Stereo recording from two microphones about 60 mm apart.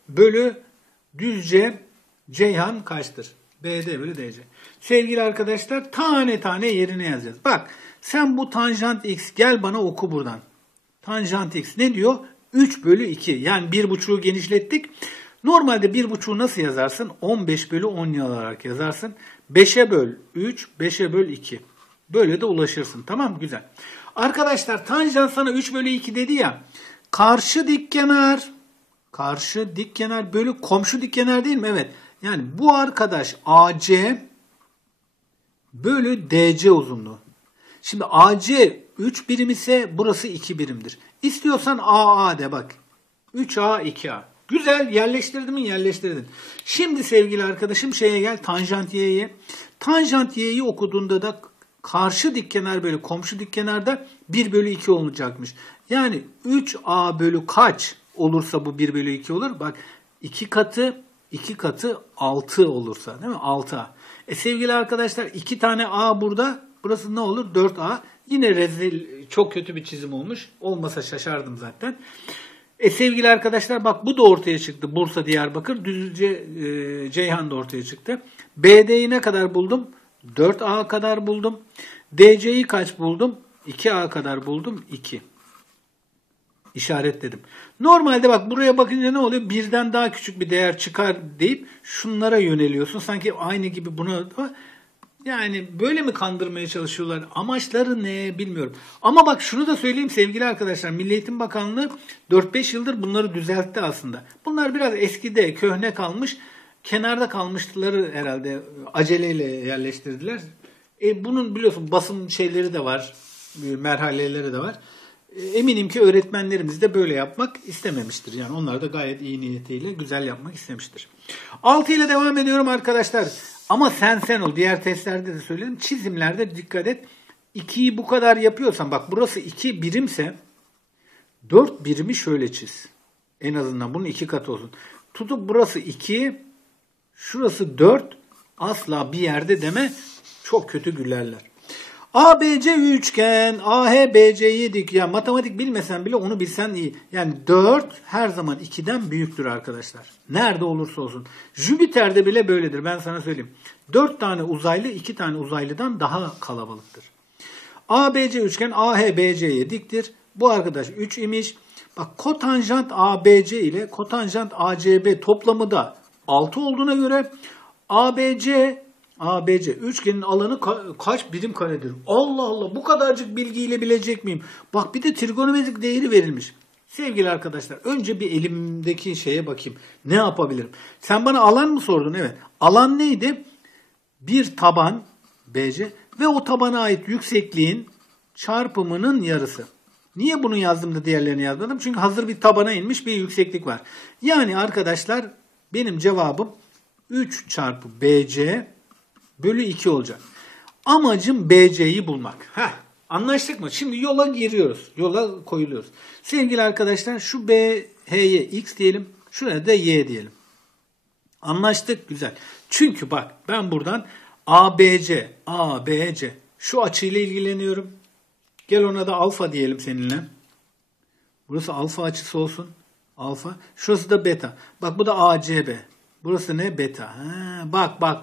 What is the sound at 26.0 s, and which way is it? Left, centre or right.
Speech, left.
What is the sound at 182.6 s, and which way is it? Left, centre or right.
A man's voice, left.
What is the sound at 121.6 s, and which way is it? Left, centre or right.
Speech, left.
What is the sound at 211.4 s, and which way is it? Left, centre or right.
Speech, left.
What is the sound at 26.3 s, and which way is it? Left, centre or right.
A man's voice, left.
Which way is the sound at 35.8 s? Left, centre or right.
Left.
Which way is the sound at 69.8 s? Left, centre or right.
Centre.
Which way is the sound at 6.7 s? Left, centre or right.
Left.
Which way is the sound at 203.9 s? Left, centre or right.
Left.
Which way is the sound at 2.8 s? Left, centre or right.
Left.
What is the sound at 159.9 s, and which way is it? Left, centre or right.
Speech, left.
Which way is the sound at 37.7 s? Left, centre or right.
Left.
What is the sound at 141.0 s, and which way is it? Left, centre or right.
A man's voice, left.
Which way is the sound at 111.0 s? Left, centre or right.
Left.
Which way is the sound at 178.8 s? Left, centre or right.
Left.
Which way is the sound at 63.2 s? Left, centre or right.
Left.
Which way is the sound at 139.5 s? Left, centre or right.
Centre.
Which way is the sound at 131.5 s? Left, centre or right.
Left.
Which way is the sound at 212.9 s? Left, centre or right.
Left.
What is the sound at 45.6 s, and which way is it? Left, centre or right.
Speech, left.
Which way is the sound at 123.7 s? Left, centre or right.
Left.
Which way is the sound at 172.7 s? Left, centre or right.
Left.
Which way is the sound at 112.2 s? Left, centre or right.
Left.